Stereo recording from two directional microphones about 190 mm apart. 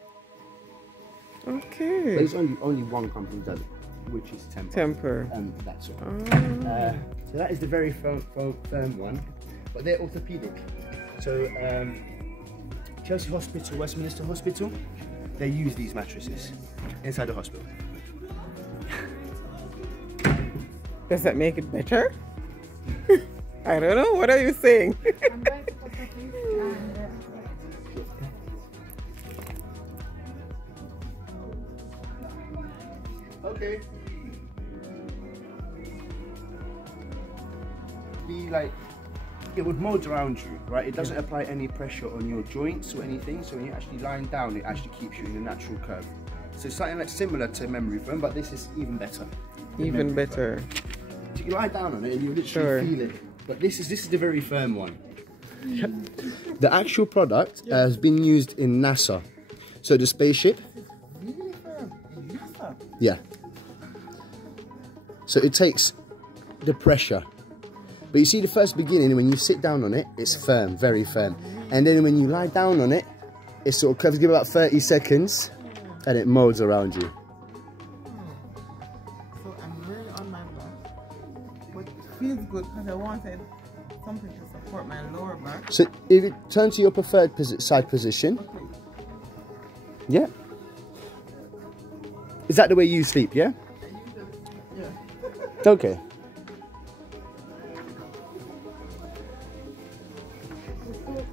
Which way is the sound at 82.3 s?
Centre (ahead or behind).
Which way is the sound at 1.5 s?
Centre (ahead or behind).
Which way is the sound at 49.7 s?
5° left (ahead or behind).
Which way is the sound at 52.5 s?
Centre (ahead or behind).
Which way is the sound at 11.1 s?
50° right (ahead or behind).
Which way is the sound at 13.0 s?
50° right (ahead or behind).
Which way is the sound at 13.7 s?
35° right (ahead or behind).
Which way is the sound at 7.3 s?
45° right (ahead or behind).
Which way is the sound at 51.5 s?
20° right (ahead or behind).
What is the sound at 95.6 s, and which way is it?
Speech, centre (ahead or behind).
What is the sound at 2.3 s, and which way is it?
Speech, 20° right (ahead or behind).